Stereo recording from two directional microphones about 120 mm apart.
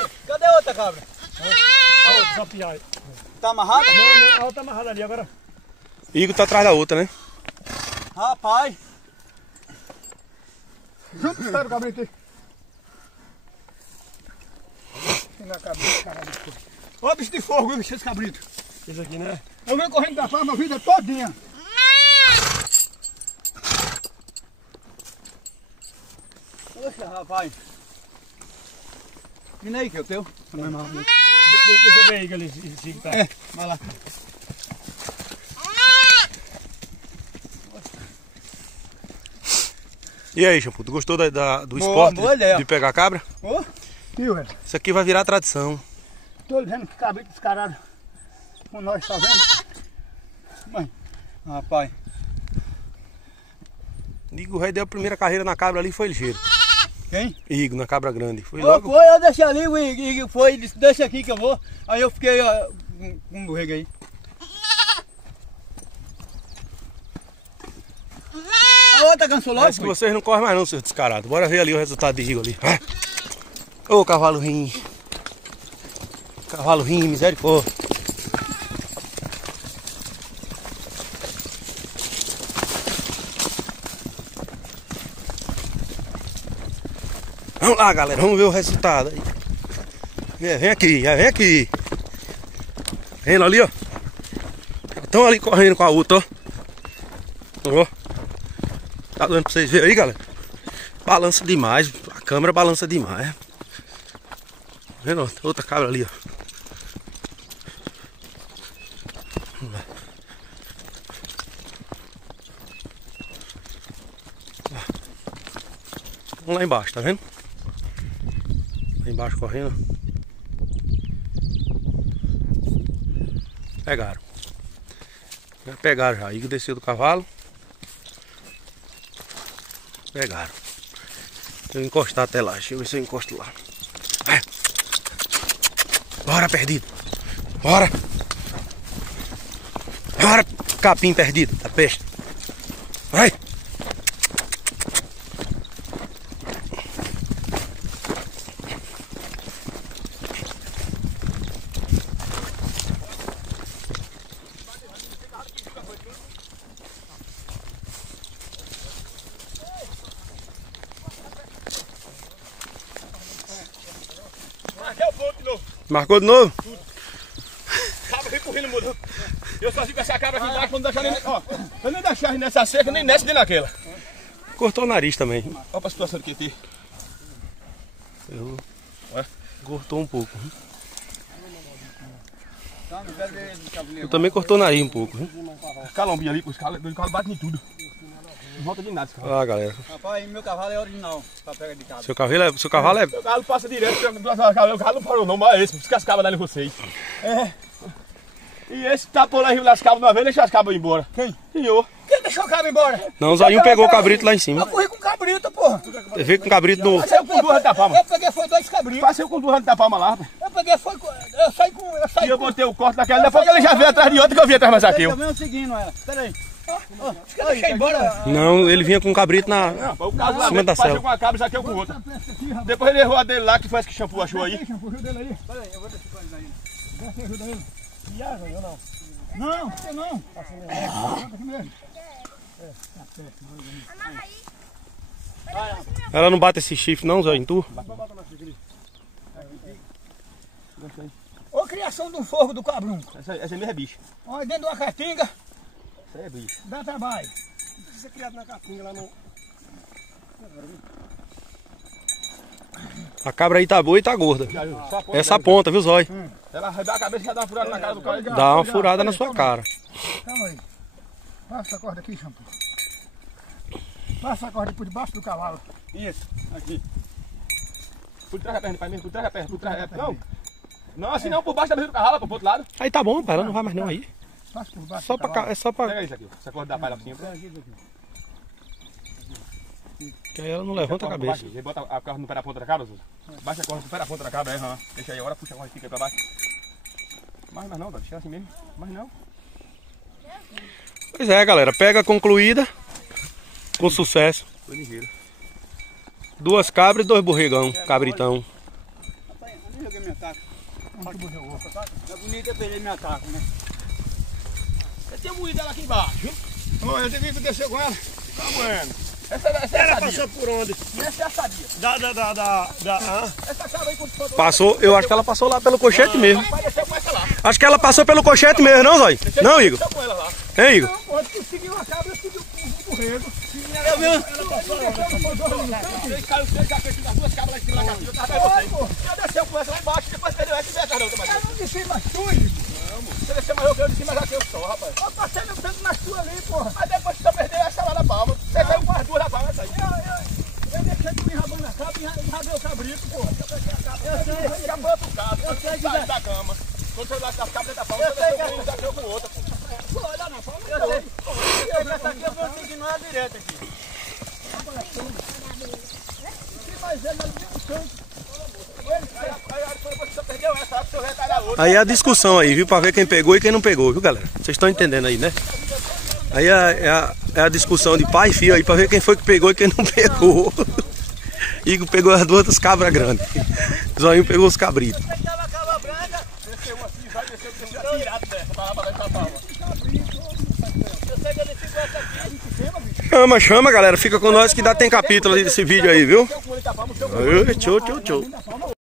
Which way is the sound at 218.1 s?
20° left (ahead or behind).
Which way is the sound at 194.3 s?
35° right (ahead or behind).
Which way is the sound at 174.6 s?
15° left (ahead or behind).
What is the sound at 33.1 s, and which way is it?
Speech, 85° left.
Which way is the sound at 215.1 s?
45° left (ahead or behind).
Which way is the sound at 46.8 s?
50° left (ahead or behind).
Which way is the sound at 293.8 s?
15° left (ahead or behind).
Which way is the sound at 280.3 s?
10° left (ahead or behind).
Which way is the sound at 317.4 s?
15° left (ahead or behind).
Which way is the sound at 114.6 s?
5° left (ahead or behind).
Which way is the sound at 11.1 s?
35° left (ahead or behind).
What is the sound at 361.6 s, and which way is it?
Speech, 25° left (ahead or behind).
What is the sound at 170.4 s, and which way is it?
Speech, 50° left (ahead or behind).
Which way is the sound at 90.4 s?
25° left (ahead or behind).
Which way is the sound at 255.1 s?
20° left (ahead or behind).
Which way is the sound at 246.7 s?
30° left (ahead or behind).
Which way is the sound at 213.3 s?
30° right (ahead or behind).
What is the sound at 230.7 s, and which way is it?
Speech, 20° right (ahead or behind).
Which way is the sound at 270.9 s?
25° right (ahead or behind).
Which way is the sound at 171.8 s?
65° left (ahead or behind).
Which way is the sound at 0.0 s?
50° left (ahead or behind).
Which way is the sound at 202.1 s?
35° left (ahead or behind).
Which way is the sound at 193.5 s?
15° right (ahead or behind).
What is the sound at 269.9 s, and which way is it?
Speech, 35° right (ahead or behind).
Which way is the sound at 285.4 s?
10° left (ahead or behind).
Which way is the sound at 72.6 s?
20° left (ahead or behind).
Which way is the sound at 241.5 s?
25° left (ahead or behind).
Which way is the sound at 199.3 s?
45° right (ahead or behind).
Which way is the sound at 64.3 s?
20° left (ahead or behind).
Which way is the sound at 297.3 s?
20° left (ahead or behind).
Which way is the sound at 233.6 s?
25° left (ahead or behind).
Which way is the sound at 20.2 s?
75° left (ahead or behind).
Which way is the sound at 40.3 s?
5° left (ahead or behind).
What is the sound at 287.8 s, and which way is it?
Speech, 10° left (ahead or behind).